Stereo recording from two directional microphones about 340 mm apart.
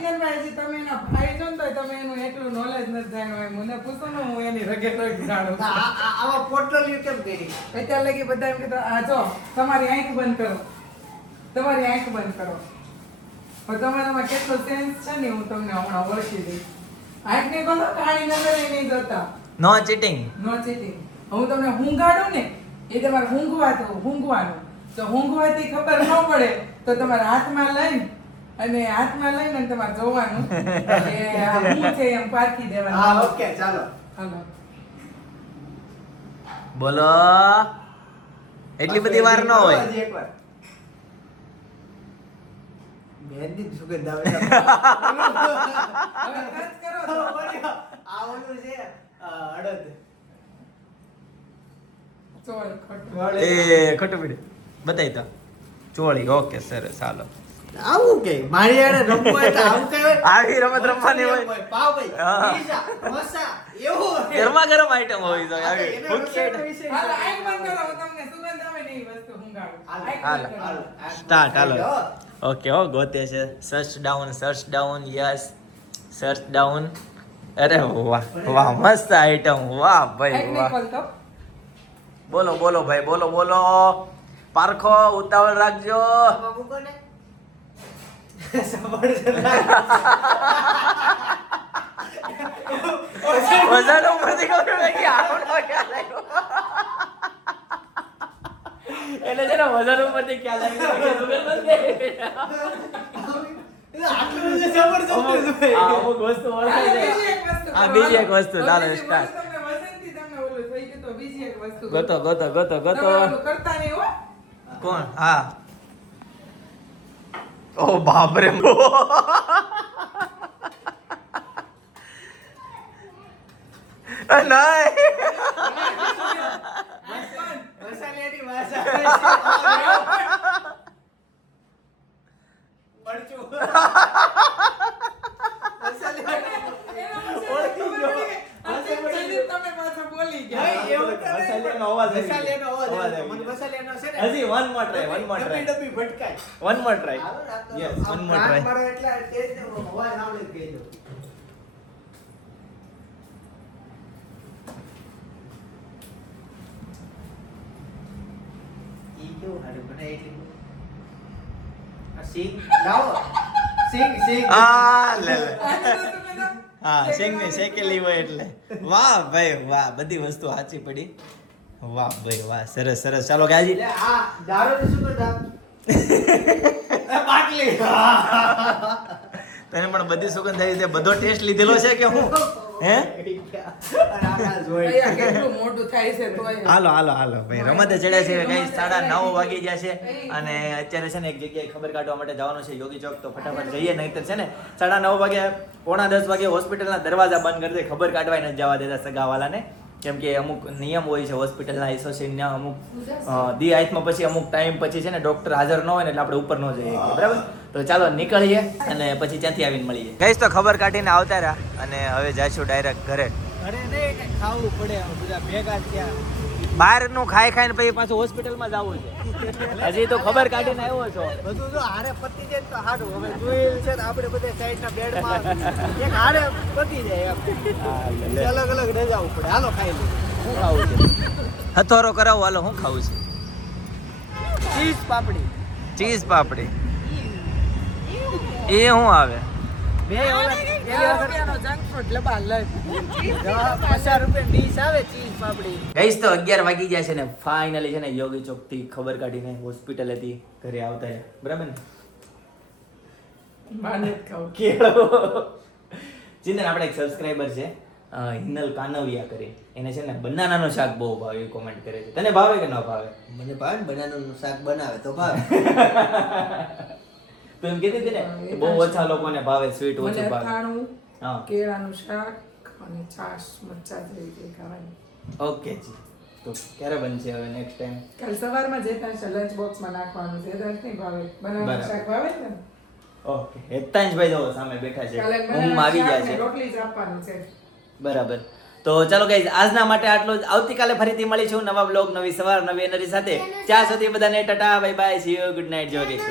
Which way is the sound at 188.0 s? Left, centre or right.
Centre.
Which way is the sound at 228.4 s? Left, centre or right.
Centre.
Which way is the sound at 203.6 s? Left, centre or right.
Centre.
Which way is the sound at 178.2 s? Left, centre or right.
Centre.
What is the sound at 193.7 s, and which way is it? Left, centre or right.
A man's voice, centre.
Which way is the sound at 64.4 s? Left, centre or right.
Centre.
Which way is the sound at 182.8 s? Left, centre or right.
Centre.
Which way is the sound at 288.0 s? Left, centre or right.
Centre.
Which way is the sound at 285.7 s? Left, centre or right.
Centre.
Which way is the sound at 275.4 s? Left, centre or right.
Centre.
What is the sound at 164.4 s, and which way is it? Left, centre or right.
A man's voice, centre.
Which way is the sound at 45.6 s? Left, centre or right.
Centre.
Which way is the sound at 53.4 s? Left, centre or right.
Centre.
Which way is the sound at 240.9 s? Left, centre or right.
Centre.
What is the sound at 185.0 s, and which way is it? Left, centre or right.
Speech, centre.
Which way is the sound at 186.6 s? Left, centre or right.
Left.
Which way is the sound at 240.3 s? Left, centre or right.
Centre.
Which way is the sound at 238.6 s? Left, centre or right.
Centre.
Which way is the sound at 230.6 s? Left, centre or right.
Centre.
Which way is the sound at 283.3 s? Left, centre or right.
Centre.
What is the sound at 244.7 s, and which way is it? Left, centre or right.
Speech, centre.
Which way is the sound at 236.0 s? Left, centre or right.
Centre.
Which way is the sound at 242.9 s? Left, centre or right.
Centre.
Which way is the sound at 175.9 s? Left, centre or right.
Centre.